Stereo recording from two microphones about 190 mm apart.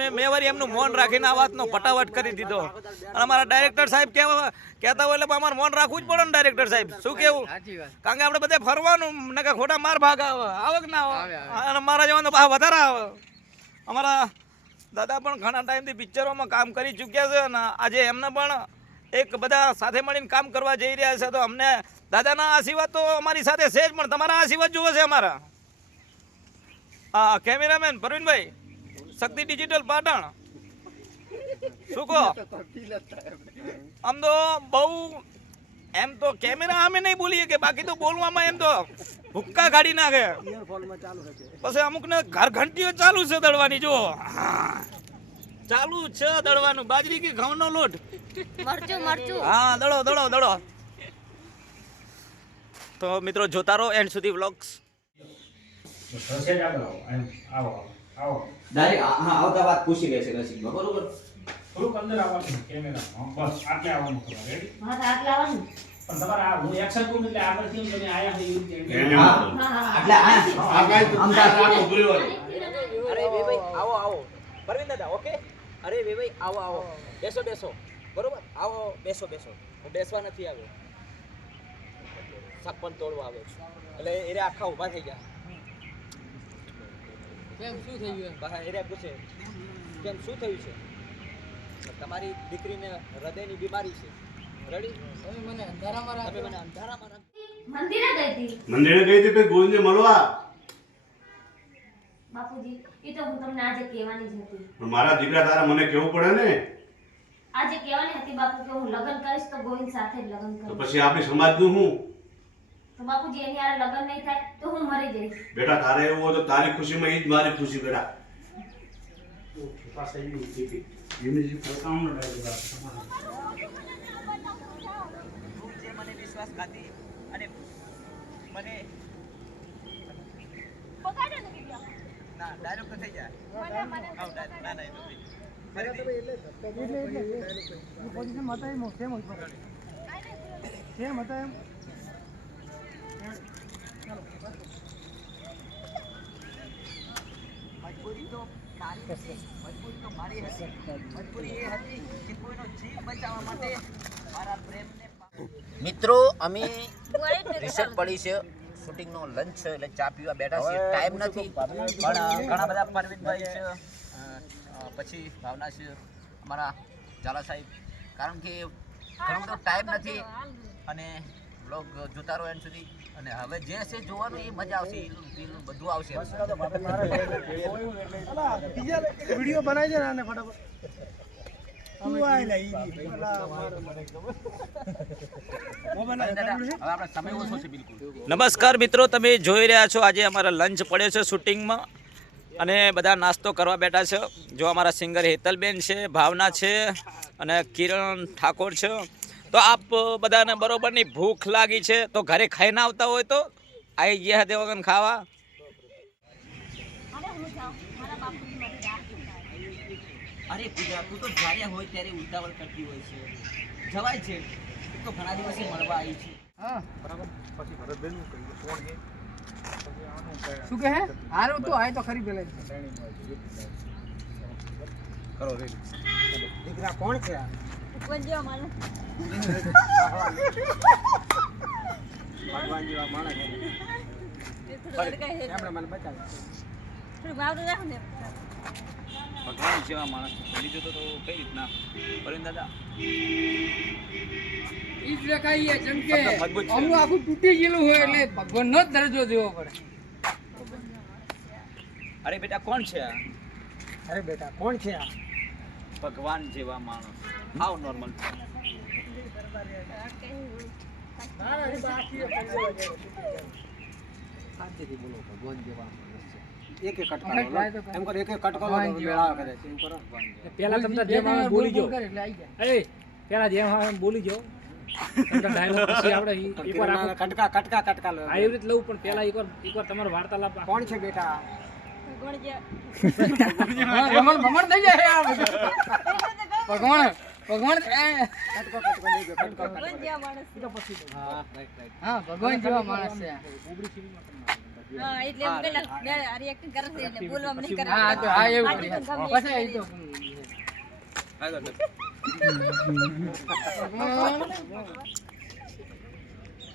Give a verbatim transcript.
મેં એમનું મૌન રાખીને આ વાતનો ફટાફટ કરી દીધો અને અમારા ડાયરેક્ટર સાહેબ કેવા કહેતા હોય એટલે અમારે મૌન રાખવું જ પડે ને ડાયરેક્ટર સાહેબ શું કેવું કારણ કે આપણે બધે ફરવાનું ને કે ખોટા માર ભાગ આવે આવે કે ના આવે અને મારા જવાનું વધારે આવે અમારા દાદા પણ ઘણા ટાઈમથી પિક્ચરોમાં કામ કરી ચૂક્યા છે અને આજે એમને પણ એક બધા સાથે મળીને કામ કરવા જઈ રહ્યા છે તો અમને દાદાના આશીર્વાદ તો અમારી સાથે છે જ પણ તમારા આશીર્વાદ જુઓ છે અમારા હા કેમેરામેન પ્રવીણભાઈ શક્તિ ડિજિટલ પાટણ શું કહો આમ તો બહુ એમ તો કેમેરા અમે નહીં બોલીએ કે બાકી તો બોલવામાં એમ તો હુક્કા કાઢી નાખે પછી અમુક ને ઘર ઘંટીઓ ચાલુ છે દળવાની જો ચાલુ છે દળવાનું બાજરી કે ઘઉંનો લોટ મરચું મરચું હા દળો દળો દળો તો મિત્રો જોતા રહો એન્ડ સુધી વ્લોગ્સ આવો આવો ડાયરેક્ટ હા આવતા વાત પૂછી લેશે નસીબમાં બરોબર થોડુંક અંદર આવવાનું કેમેરા બસ આટલે આવવાનું કરો રેડી હા આટલે આવવાનું પણ તમારે આ હું એક્શન કરું એટલે આગળ કેમ તમે આયા છે યુ હા આટલે આયા આ ગાય અમદાર રાખો ભૂલ્યો અરે વે ભાઈ આવો આવો પરવીન દાદા ઓકે અરે વે ભાઈ આવો આવો બેસો બેસો બરોબર આવો બેસો બેસો હું બેસવા નથી આવ્યો સપન તોડવા આવ્યો છું એટલે એરે આખા ઊભા થઈ ગયા કેમ શું થઈ ગયું બહાર એરે પૂછે કેમ શું થયું છે તમારી દીકરીને હૃદયની બીમારી છે રેડી તમે મને અંધારામાં રાખો તમે મને અંધારામાં રાખો મંદિરે ગઈ હતી મંદિરે ગઈ હતી કે ગોવિંદને મળવા બાપુજી એ તો હું તમને આજે કહેવાની જ હતી પણ મારા દીકરા તારા મને કહેવું પડે ને આજે કહેવાની હતી બાપુ કે હું લગ્ન કરીશ તો ગોવિંદ સાથે જ લગ્ન કરીશ તો પછી આપણી સમાજનું હું તો બાપુજી એની આરે લગ્ન નહીં થાય તો હું મરી જઈશ બેટા તારે એવું હોય તો તારી ખુશીમાં ઈ જ મારી ખુશી બેટા પાસે એવી હતી યુનિટી પ્રોગ્રામ નો જે મને વિશ્વાસઘાતી અને મને પગાડે નથી ગયા ના ડાયરેક્ટ તો થઈ જાય મને મને ના ના એટલે ધક્કા એટલે એટલે પોઝિશન મતાઈ મો સેમ હોય પર સેમ હતા એમ ચાલો મજબૂરી તો મારી મજબૂરી તો મારી હતી મજબૂરી એ હતી કે કોઈનો જીવ બચાવવા માટે મારા પ્રેમને મિત્રો અમે રિસર્ચ પડી છે, શૂટિંગ નો લંચ છે એટલે ચા પીવા બેઠા છે. ટાઈમ નથી પણ ઘણા બધા પરવીનભાઈ છે, પછી ભાવના છે, અમારા ઝાલા સાહેબ, કારણ કે ઘણો બધો ટાઈમ નથી અને બ્લોગ જોતા રહો એન્ડ સુધી. અને હવે જે છે જોવાનું એ મજા આવશે, બધું આવશે. વિડીયો બનાવી છે ને ફટાફટ. નમસ્કાર મિત્રો, તમે જોઈ રહ્યા છો આજે અમારા લંચ પડ્યો છે શૂટિંગમાં અને બધા નાસ્તો કરવા બેઠા છે. જો અમારા સિંગર હેતલબેન છે, ભાવના છે અને કિરણ ઠાકોર છે. તો આપ બધાને બરોબરની ભૂખ લાગી છે તો ઘરે ખાઈને આવતા હોય તો આવી ગયા તે વગર ખાવા. અરે પૂજા, તું તો જ્યારે હોય ત્યારે ઉતાવળ કરતી હોય છે. જવાય છે, તો ઘણા દિવસે મળવા આવી છે. હા બરાબર. પછી ભરતબેન નું કહ્યું કોણ છે શું કહે હારો તો આય તો ખરી પેલે કરો રે દીકરા કોણ છે આ ભગવાનજી માનો ભગવાનજી આ માણસ છે એ થોડું કઈ હે આપણે મને બચાવ થોડું ભાવ તો રાખો ને ભગવાન જેવા માણસ લીધો તો કઈ રીતના પરવીન દાદા ઈ જ રખાઈએ જેમ કે અમું આખું તૂટી ગયેલું હોય એટલે ભગવાનનો જ દરજ્જો દેવો પડે. અરે બેટા કોણ છે આ? અરે બેટા કોણ છે આ? ભગવાન જેવા માણસ. હાવ નોર્મલ. શાંતિથી બોલો, ભગવાન જેવા માણસ છે. એક એક કટકારો એમ કરો, એક એક કટકારો મેળા કરે છે એમ કરો. પહેલા તમને જે માણસ બોલી ગયો એટલે આવી જાય. એ પહેલા જે માણસ બોલી ગયો તમને ડાયલોગ પછી આપણે એકવાર કટકા કટકા કટકા લો આ રીતે લઉં, પણ પહેલા એકવાર એકવાર તમારો વાર્તાલાપ. કોણ છે બેટા? ભગવાન જે ભગવાન ભગવાન થઈ જાય આ ભગવાન ભગવાન કટકો કટકો લઈ ગયો કટકો ભગવાન જેવા માણસ તો પછી હા રાઈટ રાઈટ હા ભગવાન જેવા માણસ છે. ઉબડી સીરીમાં હા એટલે પેલા બે રિએક્ટિંગ કરે છે એટલે બોલવા નહીં કરે. હા તો હા એવું કરી પછી આ તો હા તો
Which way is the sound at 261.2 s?
65° left (ahead or behind).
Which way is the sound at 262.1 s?
65° left (ahead or behind).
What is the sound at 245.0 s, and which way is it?
A man's voice, 65° left (ahead or behind).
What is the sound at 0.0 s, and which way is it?
Speech, 10° right (ahead or behind).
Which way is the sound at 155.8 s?
5° left (ahead or behind).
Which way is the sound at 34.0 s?
10° right (ahead or behind).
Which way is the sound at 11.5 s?
10° right (ahead or behind).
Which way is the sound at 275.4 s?
50° left (ahead or behind).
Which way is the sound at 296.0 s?
15° left (ahead or behind).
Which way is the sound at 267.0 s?
15° right (ahead or behind).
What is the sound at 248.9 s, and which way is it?
A man's voice, 50° left (ahead or behind).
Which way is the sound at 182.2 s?
45° right (ahead or behind).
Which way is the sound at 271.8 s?
10° left (ahead or behind).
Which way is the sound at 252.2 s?
Centre (ahead or behind).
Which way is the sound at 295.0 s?
15° left (ahead or behind).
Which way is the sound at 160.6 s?
10° left (ahead or behind).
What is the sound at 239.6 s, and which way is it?
Speech, 15° right (ahead or behind).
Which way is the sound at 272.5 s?
50° left (ahead or behind).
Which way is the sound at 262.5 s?
40° left (ahead or behind).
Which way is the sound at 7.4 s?
5° left (ahead or behind).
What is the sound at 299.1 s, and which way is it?
A woman's voice, 10° left (ahead or behind).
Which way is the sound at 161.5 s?
10° left (ahead or behind).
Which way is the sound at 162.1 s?
Centre (ahead or behind).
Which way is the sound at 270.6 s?
50° left (ahead or behind).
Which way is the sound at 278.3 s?
50° left (ahead or behind).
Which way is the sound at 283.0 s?
Centre (ahead or behind).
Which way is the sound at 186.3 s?
5° right (ahead or behind).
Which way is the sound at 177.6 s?
25° left (ahead or behind).